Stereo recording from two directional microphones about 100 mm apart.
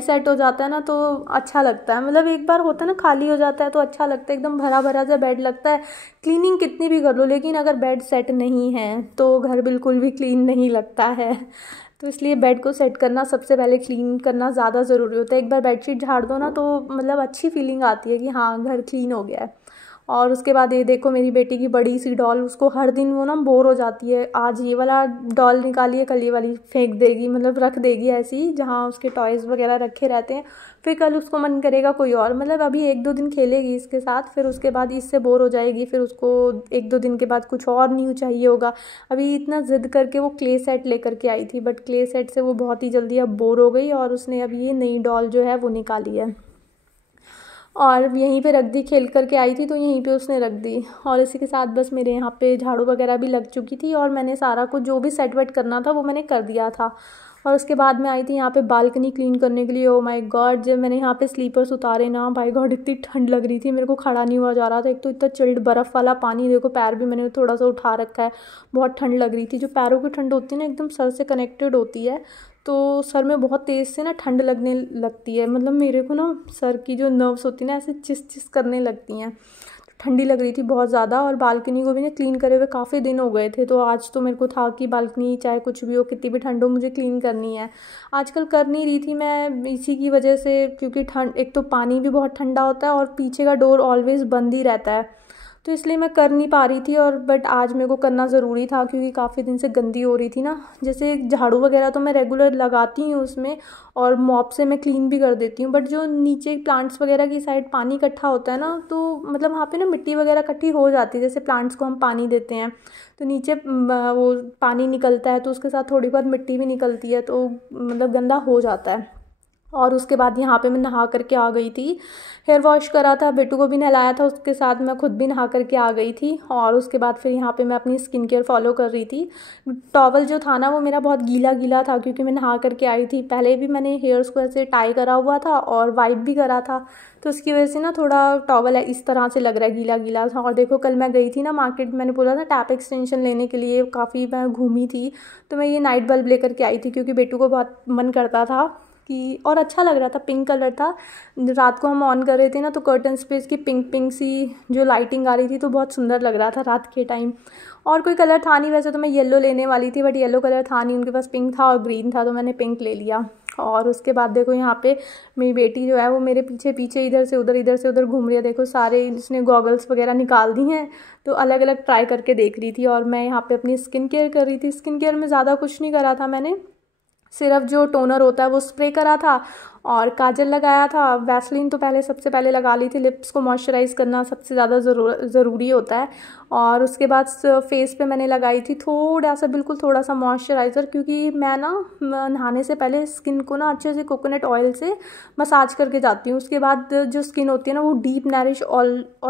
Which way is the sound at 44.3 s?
35° left (ahead or behind).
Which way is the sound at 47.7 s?
30° left (ahead or behind).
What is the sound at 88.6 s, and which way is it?
Speech, 40° left (ahead or behind).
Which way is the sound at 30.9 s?
20° left (ahead or behind).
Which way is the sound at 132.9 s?
50° left (ahead or behind).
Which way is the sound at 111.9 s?
45° left (ahead or behind).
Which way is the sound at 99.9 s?
30° left (ahead or behind).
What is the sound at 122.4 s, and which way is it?
A woman's voice, 40° left (ahead or behind).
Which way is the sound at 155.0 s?
40° left (ahead or behind).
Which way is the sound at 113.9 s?
45° left (ahead or behind).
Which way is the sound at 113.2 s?
35° left (ahead or behind).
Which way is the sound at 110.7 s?
30° left (ahead or behind).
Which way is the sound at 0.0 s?
45° left (ahead or behind).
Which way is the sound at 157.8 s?
30° left (ahead or behind).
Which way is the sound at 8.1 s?
55° left (ahead or behind).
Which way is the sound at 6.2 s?
30° left (ahead or behind).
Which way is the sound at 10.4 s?
50° left (ahead or behind).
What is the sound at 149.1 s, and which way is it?
A woman's voice, 35° left (ahead or behind).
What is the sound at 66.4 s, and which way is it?
A woman's voice, 45° left (ahead or behind).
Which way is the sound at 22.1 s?
30° left (ahead or behind).